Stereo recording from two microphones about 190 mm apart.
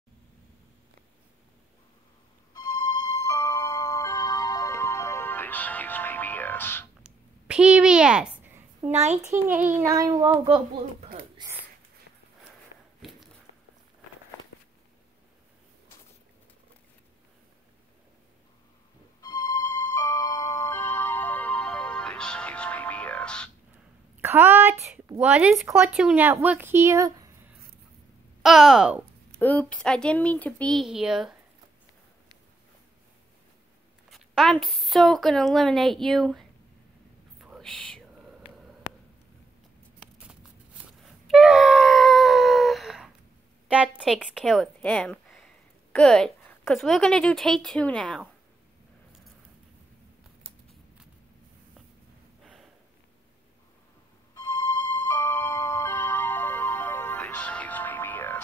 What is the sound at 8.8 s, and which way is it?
Speech, 35° right (ahead or behind).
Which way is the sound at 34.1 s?
Centre (ahead or behind).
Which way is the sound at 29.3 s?
10° left (ahead or behind).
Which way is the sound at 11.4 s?
20° right (ahead or behind).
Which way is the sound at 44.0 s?
5° right (ahead or behind).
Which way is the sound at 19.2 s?
20° left (ahead or behind).